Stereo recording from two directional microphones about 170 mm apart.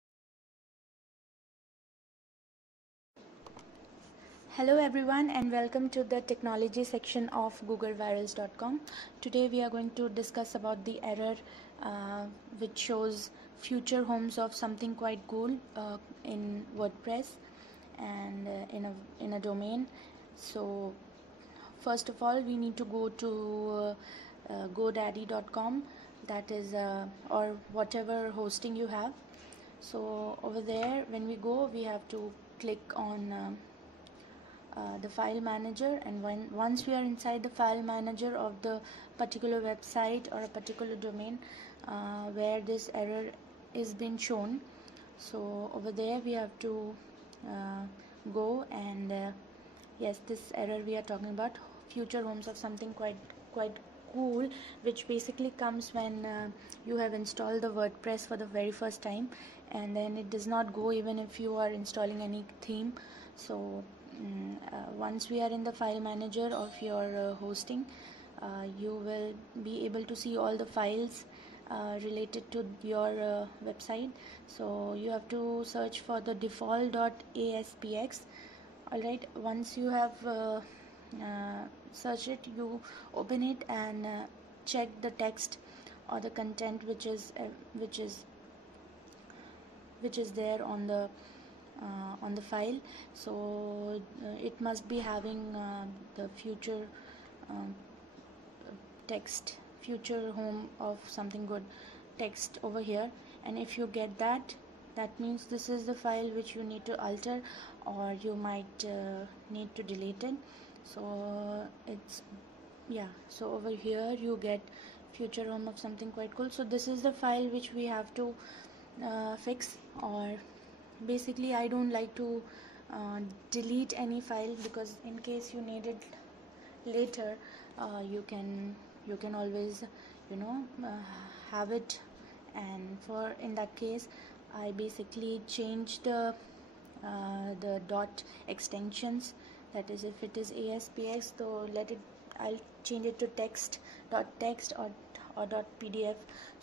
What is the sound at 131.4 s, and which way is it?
A woman's voice, 25° right (ahead or behind).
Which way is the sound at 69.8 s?
30° right (ahead or behind).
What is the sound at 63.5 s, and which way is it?
Speech, 25° right (ahead or behind).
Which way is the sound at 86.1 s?
30° right (ahead or behind).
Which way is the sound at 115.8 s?
30° right (ahead or behind).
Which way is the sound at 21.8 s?
25° right (ahead or behind).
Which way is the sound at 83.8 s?
30° right (ahead or behind).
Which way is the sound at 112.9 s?
30° right (ahead or behind).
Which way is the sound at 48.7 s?
25° right (ahead or behind).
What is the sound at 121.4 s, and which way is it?
A woman's voice, 25° right (ahead or behind).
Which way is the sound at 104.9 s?
30° right (ahead or behind).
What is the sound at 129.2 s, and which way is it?
A woman's voice, 25° right (ahead or behind).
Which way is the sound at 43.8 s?
20° right (ahead or behind).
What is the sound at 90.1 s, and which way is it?
Speech, 30° right (ahead or behind).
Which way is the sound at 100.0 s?
30° right (ahead or behind).